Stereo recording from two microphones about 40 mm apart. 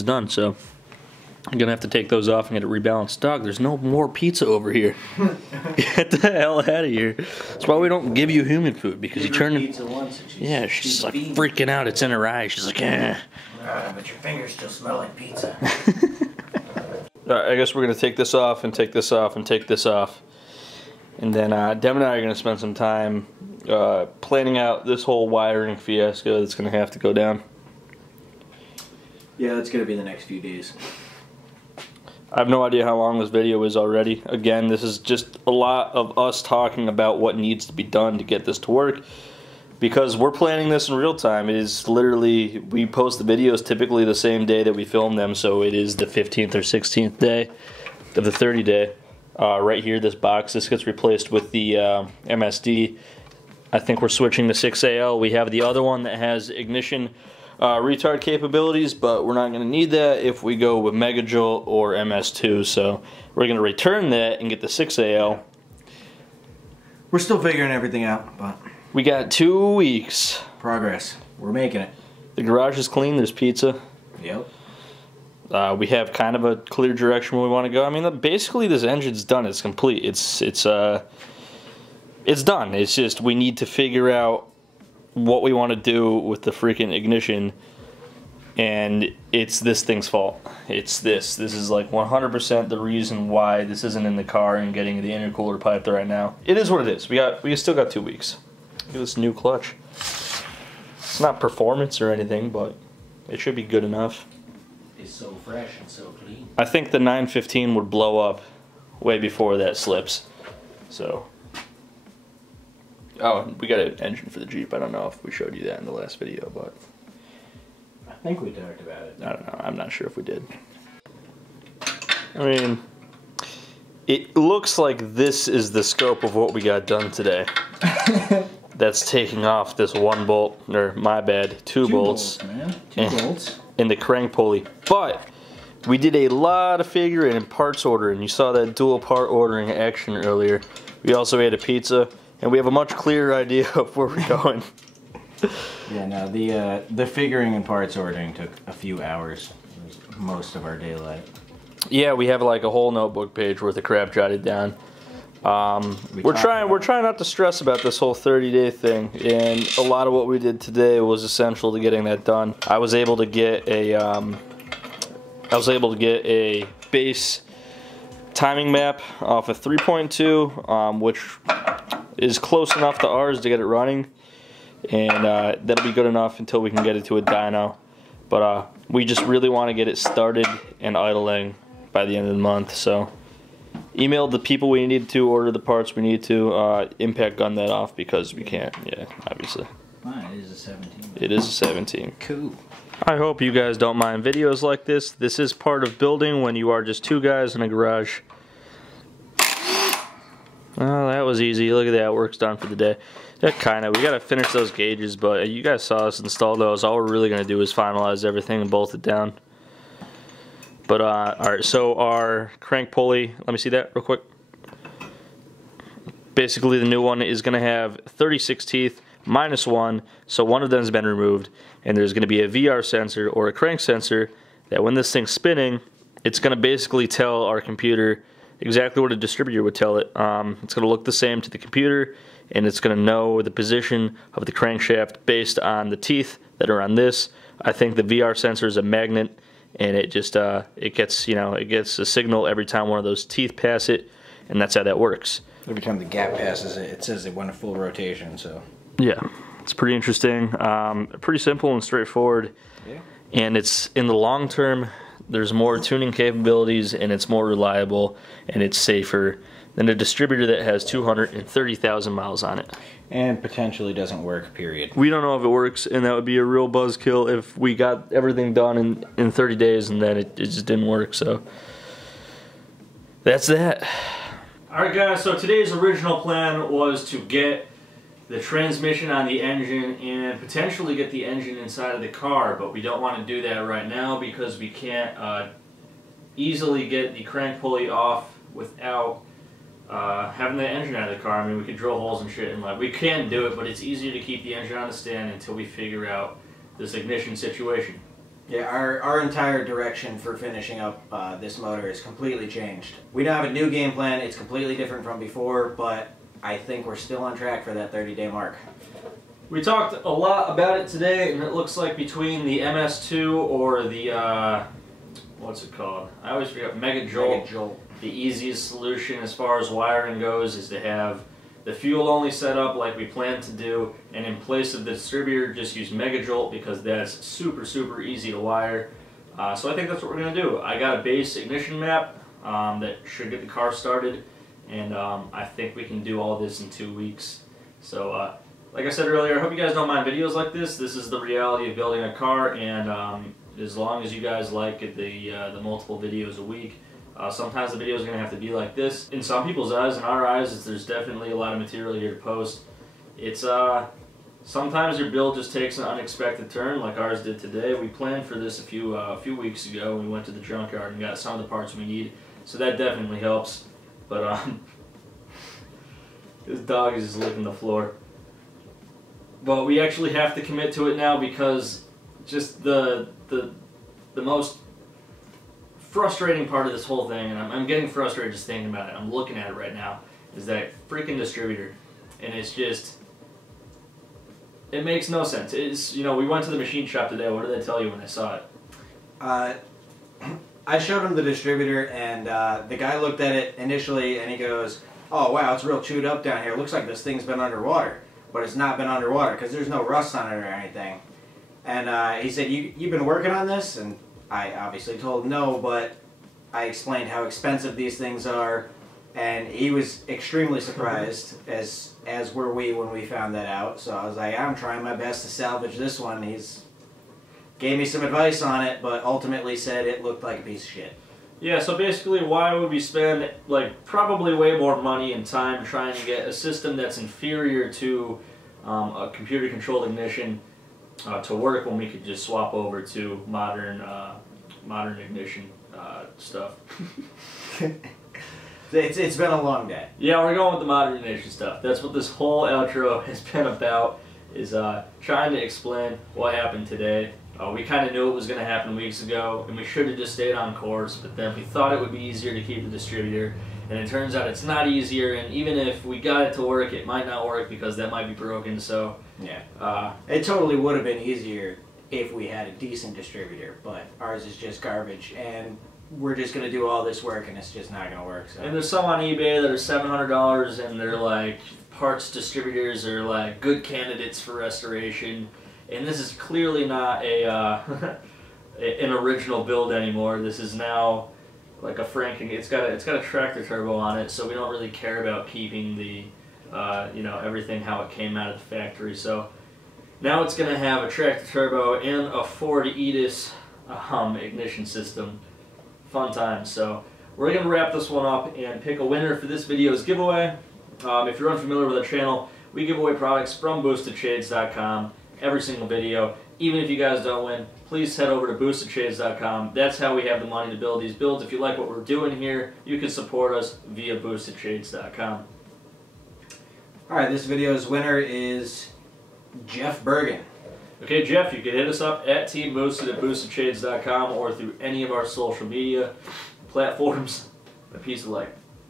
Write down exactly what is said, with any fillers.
done, so I'm gonna have to take those off and get it rebalanced. Dog, there's no more pizza over here. Get the hell out of here. That's why we don't give you human food, because give you turn pizza once and she's, yeah, she's, she's like bean. freaking out. It's in her eyes. She's like, eh. Uh, but your fingers still smell like pizza. Alright, I guess we're gonna take this off and take this off and take this off. And then uh, Deb and I are gonna spend some time uh, planning out this whole wiring fiasco that's gonna have to go down. Yeah, that's gonna be the next few days. I have no idea how long this video is already. Again, this is just a lot of us talking about what needs to be done to get this to work. Because we're planning this in real time. It is literally, we post the videos typically the same day that we film them, so it is the fifteenth or sixteenth day of the thirty day. Uh, right here, this box, this gets replaced with the uh, M S D. I think we're switching to six A L. We have the other one that has ignition Uh, retard capabilities, but we're not going to need that if we go with Megajolt or M S two, so we're going to return that and get the six A L. We're still figuring everything out, but we got two weeks. Progress. We're making it. The garage is clean. There's pizza. Yep. Uh, we have kind of a clear direction where we want to go. I mean, basically this engine's done. It's complete. It's it's uh it's done. It's just we need to figure out what we want to do with the freaking ignition, and it's this thing's fault. It's this. This is like one hundred percent the reason why this isn't in the car and getting the intercooler piped right now. It is what it is. We got we still got two weeks. Look at this new clutch. It's not performance or anything, but it should be good enough. It's so fresh and so clean. I think the nine fifteen would blow up way before that slips. So. Oh, we got an engine for the Jeep. I don't know if we showed you that in the last video, but I think we talked about it. I don't know. I'm not sure if we did. I mean, it looks like this is the scope of what we got done today. That's taking off this one bolt, or my bad, two, two bolts, bolts man. Two and, bolts, and the crank pulley. But we did a lot of figuring and parts ordering. You saw that dual part ordering action earlier. We also ate a pizza. And we have a much clearer idea of where we're going. Yeah, no, the uh, the figuring and parts ordering took a few hours. It was most of our daylight. Yeah, we have like a whole notebook page worth of crap jotted down. Um, we we're trying we're trying not to stress about this whole thirty day thing, and a lot of what we did today was essential to getting that done. I was able to get a um, I was able to get a base timing map off of three point two, um, which is close enough to ours to get it running, and uh, that'll be good enough until we can get it to a dyno. But uh, we just really want to get it started and idling by the end of the month. So emailed the people we need to, order the parts we need to, uh, impact gun that off because we can't. Yeah, obviously. Fine, it is a seventeen. It is a seventeen. Cool. I hope you guys don't mind videos like this. This is part of building when you are just two guys in a garage. Oh, that was easy. Look at that. Work's done for the day. That kind of. We got to finish those gauges, but you guys saw us install those. All we're really going to do is finalize everything and bolt it down. But, uh, alright, so our crank pulley, let me see that real quick. Basically, the new one is going to have thirty-six teeth minus one, so one of them has been removed. And there's going to be a V R sensor or a crank sensor that when this thing's spinning, it's going to basically tell our computer exactly what a distributor would tell it. Um, it's going to look the same to the computer, and it's going to know the position of the crankshaft based on the teeth that are on this. I think the V R sensor is a magnet, and it just uh, it gets you know it gets a signal every time one of those teeth pass it, and that's how that works. Every time the gap passes it, it says it went a full rotation. So yeah, it's pretty interesting, um, pretty simple and straightforward. Yeah. And it's in the long term. There's more tuning capabilities, and it's more reliable, and it's safer than a distributor that has two hundred thirty thousand miles on it. And potentially doesn't work, period. We don't know if it works, and that would be a real buzzkill if we got everything done in, in thirty days and then it, it just didn't work. So that's that. Alright guys, so today's original plan was to get the transmission on the engine and potentially get the engine inside of the car, but we don't want to do that right now because we can't uh, easily get the crank pulley off without uh, having the engine out of the car. I mean, we could drill holes and shit and like, we can do it, but it's easier to keep the engine on the stand until we figure out this ignition situation. Yeah, our, our entire direction for finishing up uh, this motor is completely changed. We now have a new game plan. It's completely different from before, but I think we're still on track for that thirty day mark. We talked a lot about it today, and it looks like between the M S two or the, uh, what's it called? I always forget, Megajolt. Megajolt. The easiest solution as far as wiring goes is to have the fuel only set up like we planned to do, and in place of the distributor just use Megajolt because that's super super easy to wire. Uh, so I think that's what we're going to do. I got a base ignition map um, that should get the car started, and um, I think we can do all this in two weeks. So uh, like I said earlier, I hope you guys don't mind videos like this. This is the reality of building a car, and um, as long as you guys like the, uh, the multiple videos a week, Uh, sometimes the videos are going to have to be like this. In some people's eyes, in our eyes, there's definitely a lot of material here to post. It's, uh, sometimes your build just takes an unexpected turn like ours did today. We planned for this a few, uh, a few weeks ago. We went to the junkyard and got some of the parts we need, so that definitely helps. But, um, this dog is just licking the floor. But we actually have to commit to it now because just the, the, the most frustrating part of this whole thing, and I'm, I'm getting frustrated just thinking about it, I'm looking at it right now, is that freaking distributor. And it's just, it makes no sense. It's, you know, we went to the machine shop today. What did they tell you when they saw it? Uh, I showed him the distributor, and uh, the guy looked at it initially and he goes, oh wow, it's real chewed up down here. It looks like this thing's been underwater. But it's not been underwater because there's no rust on it or anything. And uh, he said, you, you've been working on this? And I obviously told no, but I explained how expensive these things are, and he was extremely surprised, as as were we when we found that out. So I was like, I'm trying my best to salvage this one. He's gave me some advice on it, but ultimately said it looked like a piece of shit. Yeah, so basically why would we spend like probably way more money and time trying to get a system that's inferior to um, a computer controlled ignition Uh, to work when we could just swap over to modern uh, modern ignition uh, stuff. it's, it's been a long day. Yeah, we're going with the modern ignition stuff. That's what this whole outro has been about, is uh, trying to explain what happened today. Uh, we kind of knew it was going to happen weeks ago, and we should have just stayed on course, but then we thought it would be easier to keep the distributor, and it turns out it's not easier, and even if we got it to work, it might not work because that might be broken. So yeah, uh, it totally would have been easier if we had a decent distributor, but ours is just garbage, and we're just going to do all this work and it's just not going to work. So. And there's some on eBay that are seven hundred dollars, and they're like, parts distributors are like good candidates for restoration, and this is clearly not a uh, an original build anymore. This is now like a Franken. It's got a, it's got a tractor turbo on it, so we don't really care about keeping the uh, you know, everything how it came out of the factory. So now it's going to have a tractor turbo and a Ford Etis um, ignition system. Fun times. So we're going to wrap this one up and pick a winner for this video's giveaway. Um, if you're unfamiliar with our channel, we give away products from boosted shades dot com every single video. Even if you guys don't win, please head over to boosted shades dot com. That's how we have the money to build these builds. If you like what we're doing here, you can support us via boosted shades dot com. Alright, this video's winner is Jeff Bergen. Okay, Jeff, you can hit us up at Team Boosted at boosted shades dot com or through any of our social media platforms. A piece of like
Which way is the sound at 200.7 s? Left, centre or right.
Centre.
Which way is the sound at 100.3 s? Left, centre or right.
Centre.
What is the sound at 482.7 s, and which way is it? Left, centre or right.
Speech, centre.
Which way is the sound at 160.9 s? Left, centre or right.
Centre.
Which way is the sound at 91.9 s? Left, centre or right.
Centre.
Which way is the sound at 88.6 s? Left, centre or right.
Centre.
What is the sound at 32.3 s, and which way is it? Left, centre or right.
Speech, centre.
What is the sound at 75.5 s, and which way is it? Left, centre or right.
Speech, centre.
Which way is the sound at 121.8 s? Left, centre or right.
Centre.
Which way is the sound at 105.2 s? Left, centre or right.
Centre.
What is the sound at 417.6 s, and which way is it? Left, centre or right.
Speech, centre.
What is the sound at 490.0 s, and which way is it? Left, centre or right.
Speech, centre.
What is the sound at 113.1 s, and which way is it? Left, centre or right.
Speech, centre.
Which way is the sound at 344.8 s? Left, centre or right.
Centre.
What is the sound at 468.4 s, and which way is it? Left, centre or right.
Speech, centre.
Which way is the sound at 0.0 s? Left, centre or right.
Centre.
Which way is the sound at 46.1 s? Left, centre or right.
Centre.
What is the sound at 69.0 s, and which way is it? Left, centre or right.
Speech, centre.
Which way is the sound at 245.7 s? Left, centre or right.
Left.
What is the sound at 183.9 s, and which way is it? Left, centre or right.
Speech, centre.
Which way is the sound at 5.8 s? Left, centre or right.
Centre.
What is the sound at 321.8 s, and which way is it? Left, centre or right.
Speech, centre.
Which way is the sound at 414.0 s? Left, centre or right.
Centre.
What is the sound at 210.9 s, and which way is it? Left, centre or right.
Speech, centre.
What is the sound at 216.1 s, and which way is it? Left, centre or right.
Speech, centre.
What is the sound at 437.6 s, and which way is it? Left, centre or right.
A man's voice, centre.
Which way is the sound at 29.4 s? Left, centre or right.
Centre.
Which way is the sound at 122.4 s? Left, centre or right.
Centre.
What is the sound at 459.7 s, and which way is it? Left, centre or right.
Speech, centre.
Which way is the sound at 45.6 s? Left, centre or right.
Centre.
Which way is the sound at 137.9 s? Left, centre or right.
Centre.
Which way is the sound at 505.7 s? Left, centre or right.
Centre.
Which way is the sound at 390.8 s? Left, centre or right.
Centre.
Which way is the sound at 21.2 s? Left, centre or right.
Centre.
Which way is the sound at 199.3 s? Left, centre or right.
Centre.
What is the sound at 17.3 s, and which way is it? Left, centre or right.
Speech, centre.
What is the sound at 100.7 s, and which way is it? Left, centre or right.
Speech, centre.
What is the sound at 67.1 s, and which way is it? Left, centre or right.
Speech, centre.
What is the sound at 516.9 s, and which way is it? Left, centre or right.
Speech, centre.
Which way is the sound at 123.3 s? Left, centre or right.
Centre.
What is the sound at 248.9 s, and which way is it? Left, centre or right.
Speech, left.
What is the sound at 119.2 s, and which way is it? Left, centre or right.
Speech, centre.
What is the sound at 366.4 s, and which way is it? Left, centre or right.
Speech, centre.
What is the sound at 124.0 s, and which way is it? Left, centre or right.
Speech, centre.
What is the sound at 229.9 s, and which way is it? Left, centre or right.
Speech, centre.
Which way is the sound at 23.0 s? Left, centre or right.
Centre.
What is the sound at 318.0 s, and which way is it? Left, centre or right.
Speech, centre.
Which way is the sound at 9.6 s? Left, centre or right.
Centre.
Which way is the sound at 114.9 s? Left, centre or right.
Centre.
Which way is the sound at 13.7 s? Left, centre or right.
Right.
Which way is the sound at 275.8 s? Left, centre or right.
Centre.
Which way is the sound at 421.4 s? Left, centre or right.
Centre.